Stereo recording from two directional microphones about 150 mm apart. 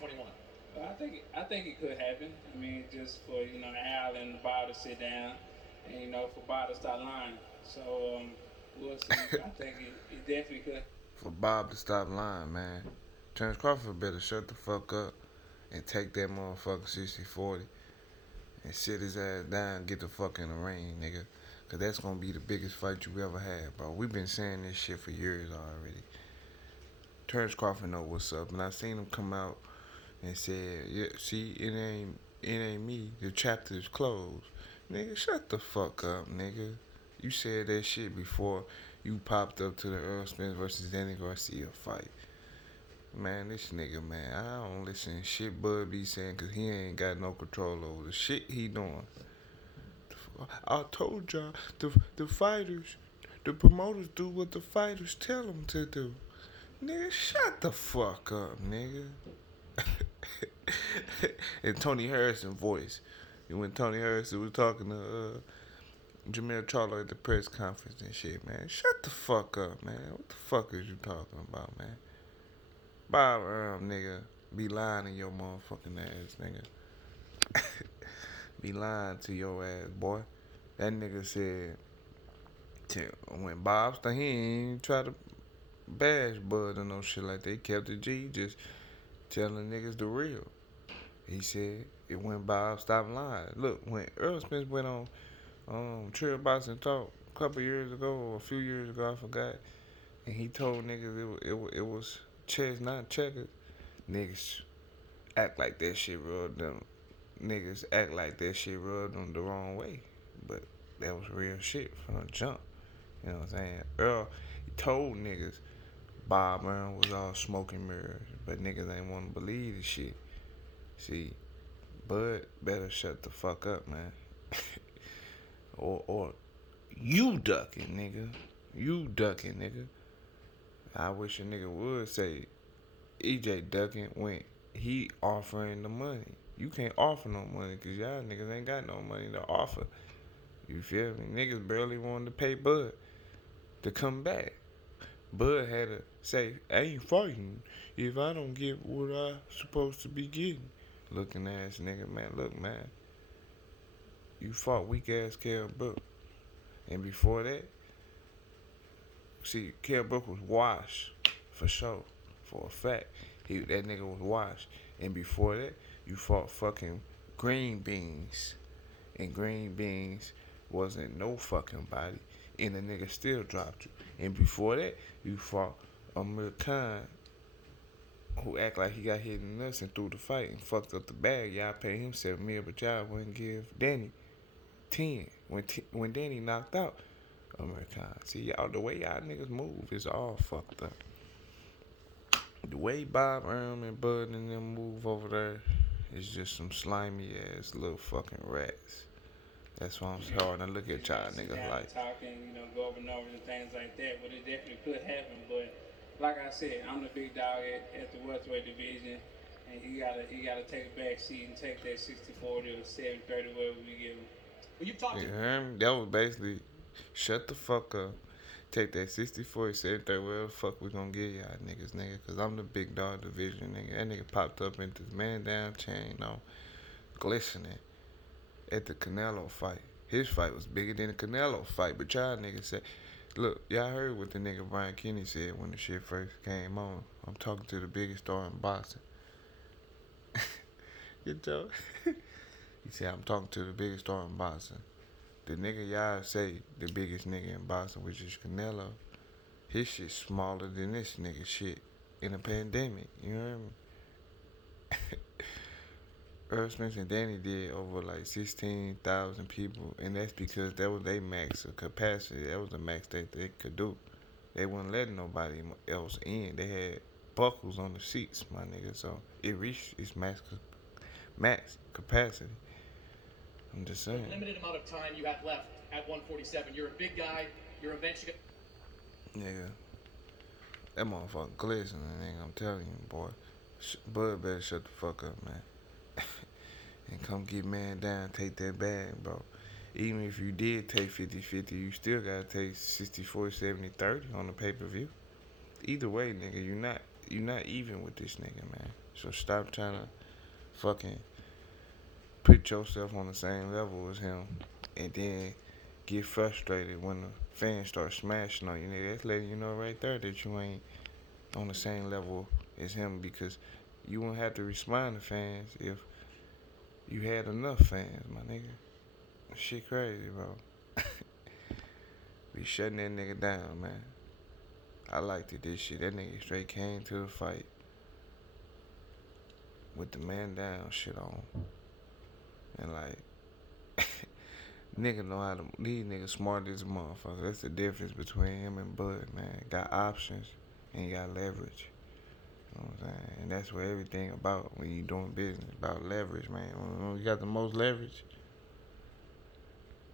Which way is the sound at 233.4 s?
35° left (ahead or behind).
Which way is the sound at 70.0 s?
30° left (ahead or behind).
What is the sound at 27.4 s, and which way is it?
Speech, 30° left (ahead or behind).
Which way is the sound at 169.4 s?
45° left (ahead or behind).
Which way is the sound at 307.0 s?
50° left (ahead or behind).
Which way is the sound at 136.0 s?
35° left (ahead or behind).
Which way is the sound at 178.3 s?
50° left (ahead or behind).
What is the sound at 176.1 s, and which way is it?
Speech, 50° left (ahead or behind).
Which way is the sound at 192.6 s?
30° left (ahead or behind).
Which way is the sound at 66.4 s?
25° left (ahead or behind).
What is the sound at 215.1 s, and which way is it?
Speech, 35° left (ahead or behind).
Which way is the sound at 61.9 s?
35° left (ahead or behind).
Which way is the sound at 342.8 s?
40° left (ahead or behind).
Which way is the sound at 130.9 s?
35° left (ahead or behind).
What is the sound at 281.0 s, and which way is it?
Speech, 35° left (ahead or behind).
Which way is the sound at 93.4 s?
35° left (ahead or behind).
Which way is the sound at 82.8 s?
30° left (ahead or behind).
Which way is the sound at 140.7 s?
40° left (ahead or behind).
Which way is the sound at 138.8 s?
50° left (ahead or behind).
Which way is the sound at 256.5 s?
35° left (ahead or behind).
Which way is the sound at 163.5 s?
40° left (ahead or behind).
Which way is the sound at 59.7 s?
30° left (ahead or behind).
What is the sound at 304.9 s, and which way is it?
Speech, 35° left (ahead or behind).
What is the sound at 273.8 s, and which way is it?
Speech, 40° left (ahead or behind).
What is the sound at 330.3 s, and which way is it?
Speech, 35° left (ahead or behind).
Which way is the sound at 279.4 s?
30° left (ahead or behind).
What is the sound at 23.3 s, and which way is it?
Speech, 25° left (ahead or behind).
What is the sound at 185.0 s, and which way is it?
Speech, 45° left (ahead or behind).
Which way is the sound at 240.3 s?
30° left (ahead or behind).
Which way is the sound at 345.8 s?
25° left (ahead or behind).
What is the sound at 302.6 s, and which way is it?
Speech, 35° left (ahead or behind).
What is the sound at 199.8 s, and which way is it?
Speech, 40° left (ahead or behind).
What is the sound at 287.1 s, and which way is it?
Speech, 35° left (ahead or behind).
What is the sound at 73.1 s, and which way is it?
A man's voice, 30° left (ahead or behind).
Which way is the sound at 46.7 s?
35° left (ahead or behind).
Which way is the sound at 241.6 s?
30° left (ahead or behind).